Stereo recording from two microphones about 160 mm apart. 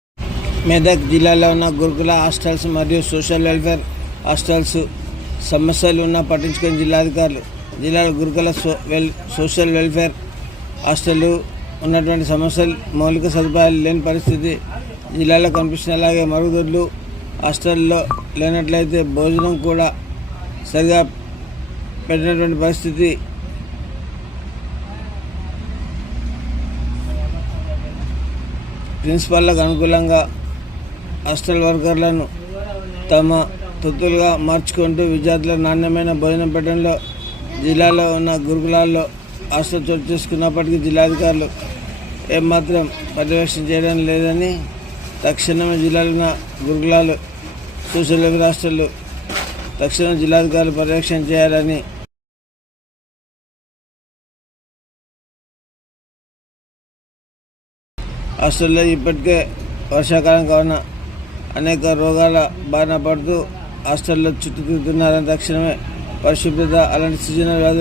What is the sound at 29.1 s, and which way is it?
A man's voice, 60° left (ahead or behind).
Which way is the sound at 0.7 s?
50° left (ahead or behind).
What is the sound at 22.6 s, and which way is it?
A man's voice, 60° left (ahead or behind).